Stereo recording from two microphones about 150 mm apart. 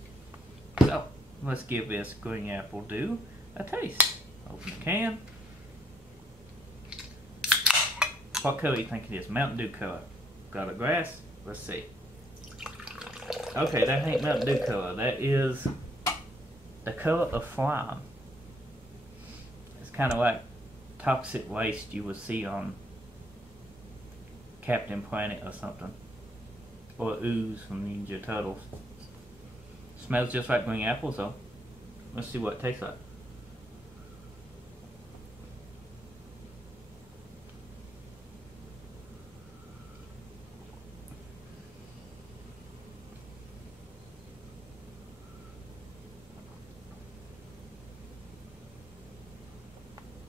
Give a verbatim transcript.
So let's give this green apple dew a taste. Open the can. What color do you think it is? Mountain Dew color. Got a grass? Let's see. Okay, that ain't Mountain Dew color. That is the color of slime. It's kind of like toxic waste you would see on Captain Planet or something. Or ooze from Ninja Turtles. Smells just like green apples though. Let's see what it tastes like.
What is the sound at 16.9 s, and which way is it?
Speech, 15° right (ahead or behind).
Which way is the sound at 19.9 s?
10° right (ahead or behind).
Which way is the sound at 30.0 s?
10° right (ahead or behind).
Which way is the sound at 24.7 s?
10° right (ahead or behind).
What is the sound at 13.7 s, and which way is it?
Speech, 20° right (ahead or behind).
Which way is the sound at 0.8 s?
5° right (ahead or behind).